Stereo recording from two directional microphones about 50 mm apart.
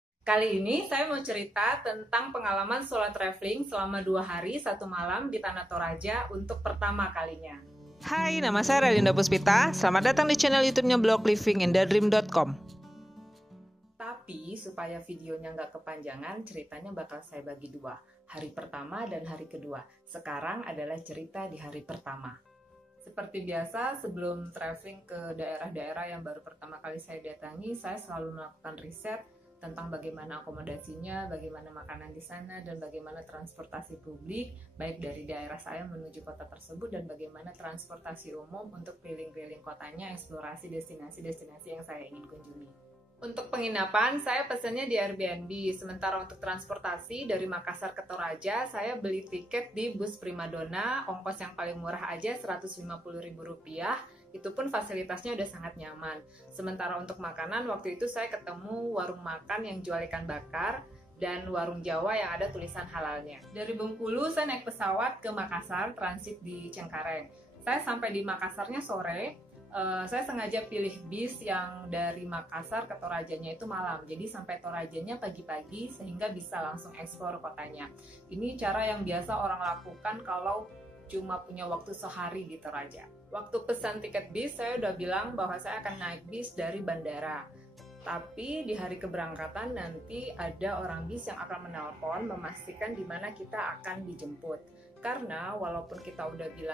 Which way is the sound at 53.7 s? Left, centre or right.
Centre.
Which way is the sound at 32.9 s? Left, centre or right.
Right.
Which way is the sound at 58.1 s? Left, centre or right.
Centre.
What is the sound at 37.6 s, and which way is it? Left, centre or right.
Speech, right.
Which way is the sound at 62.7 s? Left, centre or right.
Centre.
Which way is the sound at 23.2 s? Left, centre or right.
Right.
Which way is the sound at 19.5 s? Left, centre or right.
Right.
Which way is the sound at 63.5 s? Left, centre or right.
Right.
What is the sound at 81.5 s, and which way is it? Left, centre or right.
A woman's voice, right.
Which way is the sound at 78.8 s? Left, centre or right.
Right.